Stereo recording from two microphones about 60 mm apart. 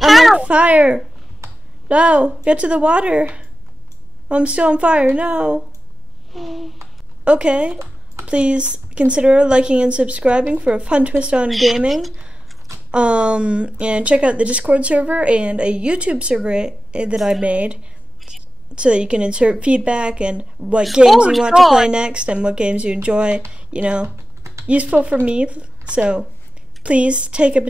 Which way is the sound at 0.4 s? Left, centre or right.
Right.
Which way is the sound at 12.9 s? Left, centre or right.
Centre.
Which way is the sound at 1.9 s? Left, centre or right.
Right.